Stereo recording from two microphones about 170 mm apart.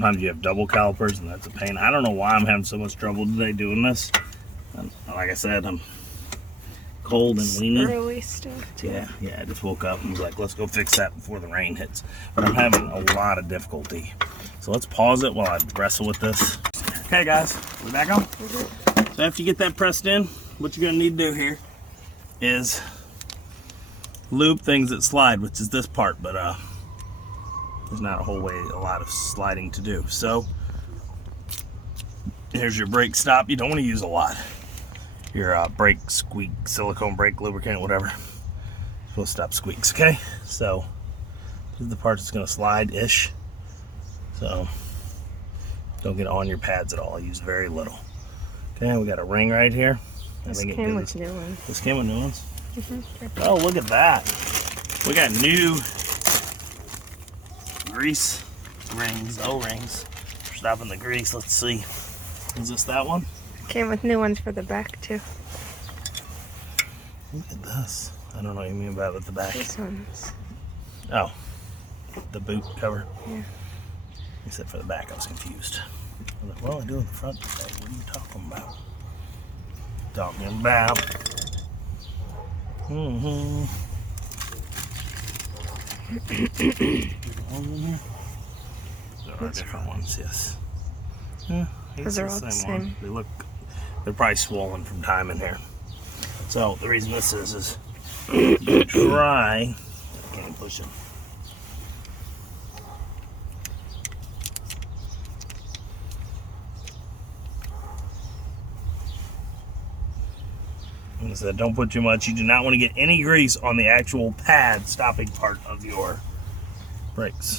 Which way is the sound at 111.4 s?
15° right (ahead or behind).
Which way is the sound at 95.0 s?
20° right (ahead or behind).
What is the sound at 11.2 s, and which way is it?
Speech, 15° right (ahead or behind).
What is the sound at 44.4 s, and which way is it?
Speech, 15° right (ahead or behind).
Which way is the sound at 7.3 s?
5° left (ahead or behind).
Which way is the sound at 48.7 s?
25° right (ahead or behind).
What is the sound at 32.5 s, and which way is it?
Speech, 20° right (ahead or behind).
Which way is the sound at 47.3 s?
20° right (ahead or behind).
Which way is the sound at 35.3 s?
25° right (ahead or behind).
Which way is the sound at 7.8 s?
10° right (ahead or behind).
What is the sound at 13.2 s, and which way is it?
Speech, 15° right (ahead or behind).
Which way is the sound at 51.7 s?
35° right (ahead or behind).